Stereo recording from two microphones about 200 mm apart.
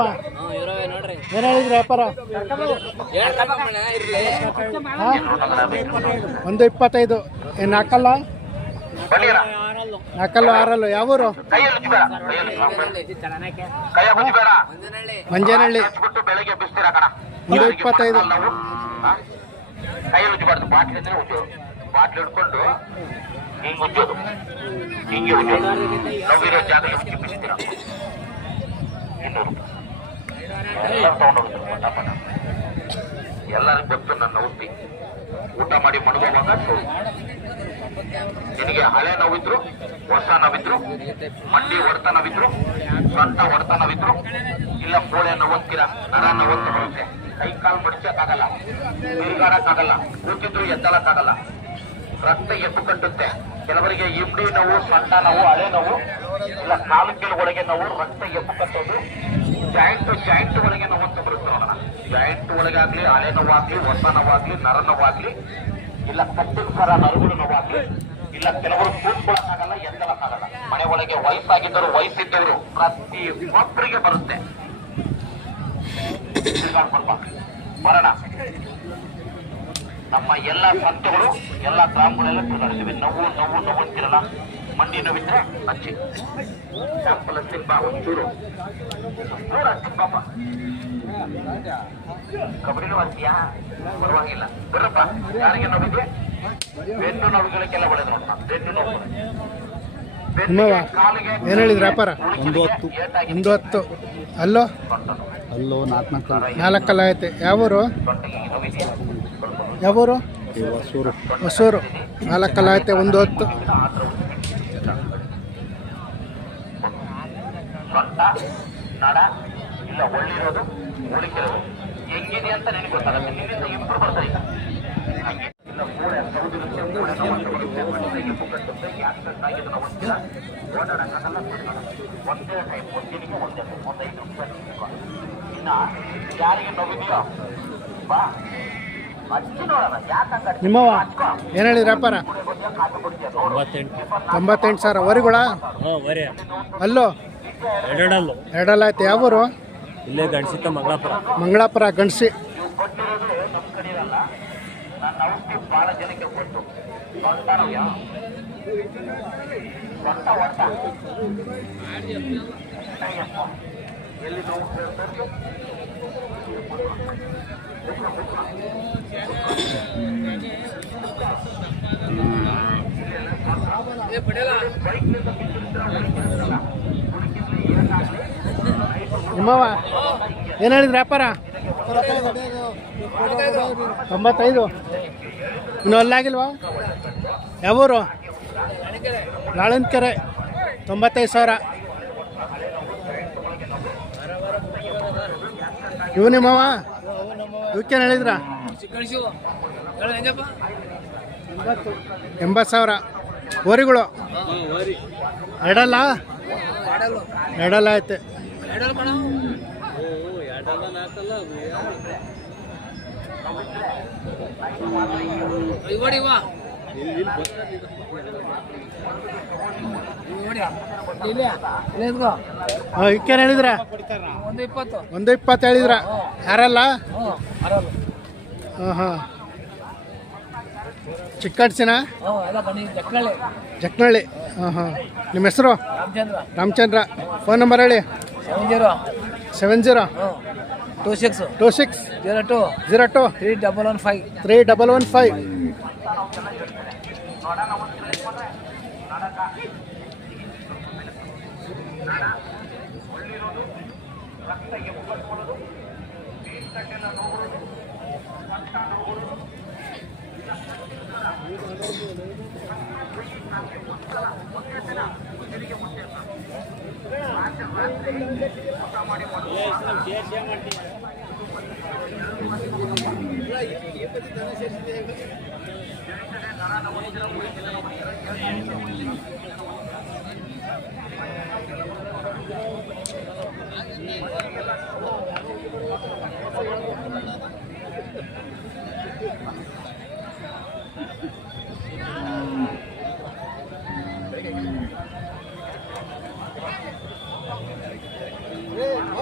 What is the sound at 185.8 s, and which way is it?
Speech, centre (ahead or behind).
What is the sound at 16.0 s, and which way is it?
Speech, 65° right (ahead or behind).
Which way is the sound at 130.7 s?
60° right (ahead or behind).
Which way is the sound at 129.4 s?
60° right (ahead or behind).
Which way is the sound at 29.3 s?
45° right (ahead or behind).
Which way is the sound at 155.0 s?
50° right (ahead or behind).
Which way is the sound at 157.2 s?
50° right (ahead or behind).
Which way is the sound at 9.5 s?
40° right (ahead or behind).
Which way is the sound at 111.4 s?
Centre (ahead or behind).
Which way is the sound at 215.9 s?
55° left (ahead or behind).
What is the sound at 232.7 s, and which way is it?
Speech, 25° right (ahead or behind).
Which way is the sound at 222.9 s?
5° left (ahead or behind).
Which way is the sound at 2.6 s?
30° right (ahead or behind).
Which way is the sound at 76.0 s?
Centre (ahead or behind).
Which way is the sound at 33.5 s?
55° right (ahead or behind).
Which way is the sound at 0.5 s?
30° right (ahead or behind).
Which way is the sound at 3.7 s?
30° right (ahead or behind).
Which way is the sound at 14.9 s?
15° right (ahead or behind).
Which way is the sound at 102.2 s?
55° right (ahead or behind).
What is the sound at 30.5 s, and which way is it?
Speech, 45° right (ahead or behind).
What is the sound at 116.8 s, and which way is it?
Vehicle, 55° right (ahead or behind).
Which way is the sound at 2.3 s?
Centre (ahead or behind).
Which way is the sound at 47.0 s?
65° right (ahead or behind).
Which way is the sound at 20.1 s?
60° right (ahead or behind).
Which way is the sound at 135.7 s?
25° right (ahead or behind).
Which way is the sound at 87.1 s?
65° right (ahead or behind).